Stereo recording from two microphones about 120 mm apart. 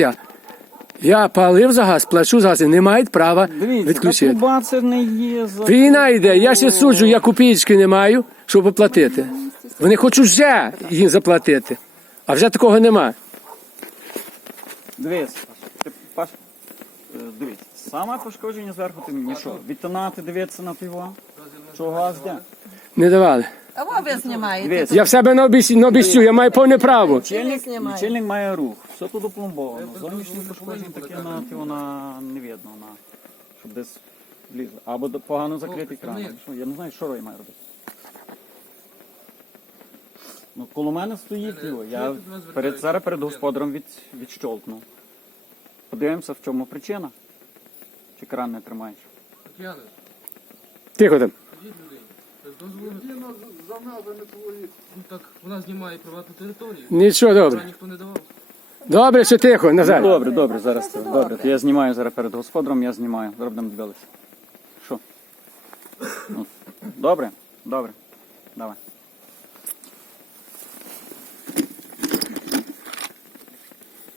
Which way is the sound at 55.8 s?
5° left (ahead or behind).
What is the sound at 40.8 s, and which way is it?
A man's voice, 10° right (ahead or behind).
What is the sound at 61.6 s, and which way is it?
Speech, centre (ahead or behind).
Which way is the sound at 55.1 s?
5° left (ahead or behind).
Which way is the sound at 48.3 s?
10° right (ahead or behind).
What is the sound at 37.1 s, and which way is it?
Speech, centre (ahead or behind).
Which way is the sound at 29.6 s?
Centre (ahead or behind).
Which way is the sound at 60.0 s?
25° right (ahead or behind).